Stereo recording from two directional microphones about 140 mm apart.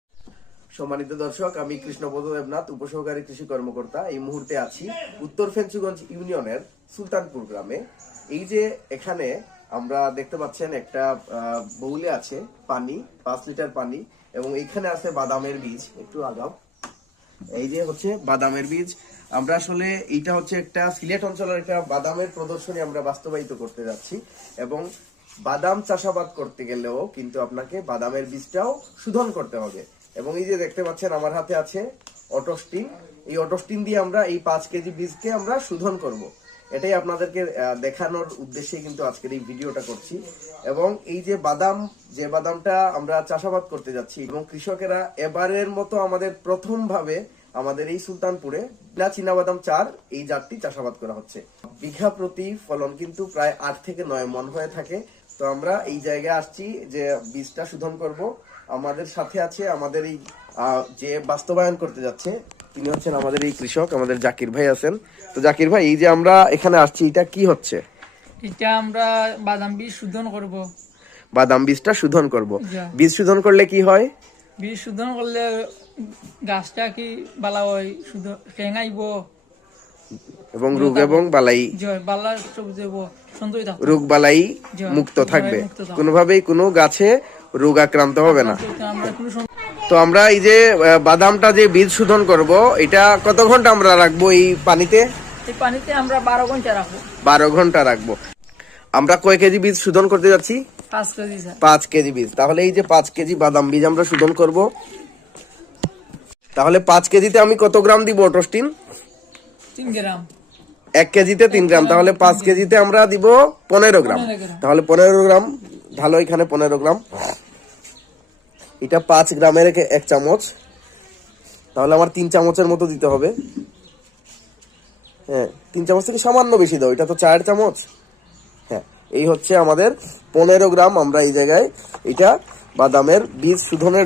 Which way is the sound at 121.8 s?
20° right (ahead or behind).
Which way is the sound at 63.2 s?
25° right (ahead or behind).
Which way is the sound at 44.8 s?
15° right (ahead or behind).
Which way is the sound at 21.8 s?
40° right (ahead or behind).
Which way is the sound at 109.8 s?
60° right (ahead or behind).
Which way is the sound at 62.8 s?
45° right (ahead or behind).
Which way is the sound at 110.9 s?
5° right (ahead or behind).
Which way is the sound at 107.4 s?
20° right (ahead or behind).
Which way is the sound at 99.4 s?
15° right (ahead or behind).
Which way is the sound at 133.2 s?
15° right (ahead or behind).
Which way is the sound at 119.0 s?
15° right (ahead or behind).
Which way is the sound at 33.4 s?
20° right (ahead or behind).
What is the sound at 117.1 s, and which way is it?
Dog, 25° right (ahead or behind).